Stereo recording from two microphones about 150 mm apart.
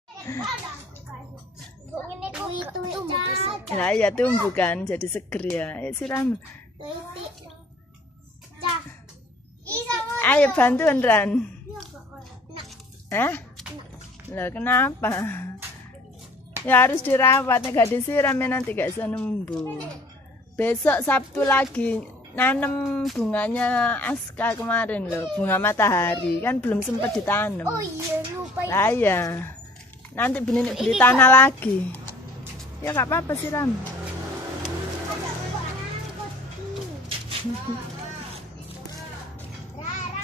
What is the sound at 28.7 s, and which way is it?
Speech, 15° left (ahead or behind).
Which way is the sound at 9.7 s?
10° left (ahead or behind).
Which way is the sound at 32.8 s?
15° left (ahead or behind).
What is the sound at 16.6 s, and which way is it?
Speech, 15° left (ahead or behind).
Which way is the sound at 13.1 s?
15° left (ahead or behind).